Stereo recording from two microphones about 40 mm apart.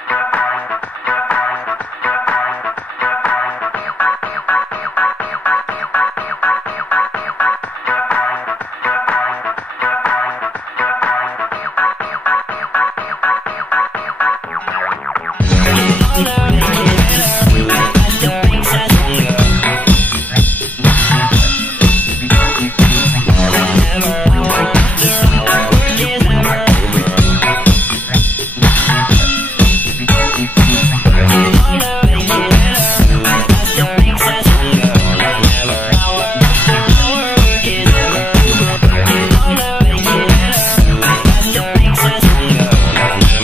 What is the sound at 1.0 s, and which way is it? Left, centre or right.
Music, left.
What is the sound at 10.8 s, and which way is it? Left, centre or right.
Music, left.